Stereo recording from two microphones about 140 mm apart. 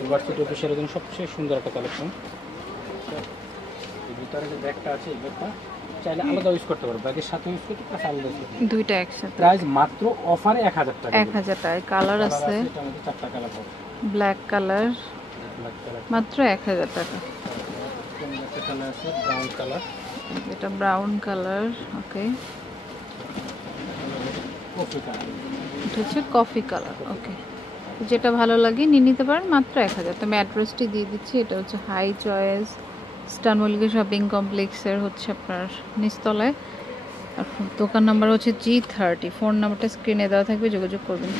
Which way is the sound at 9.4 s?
20° right (ahead or behind).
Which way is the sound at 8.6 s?
10° right (ahead or behind).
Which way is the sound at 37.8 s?
5° right (ahead or behind).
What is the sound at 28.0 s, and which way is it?
Speech, 10° left (ahead or behind).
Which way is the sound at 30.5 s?
30° right (ahead or behind).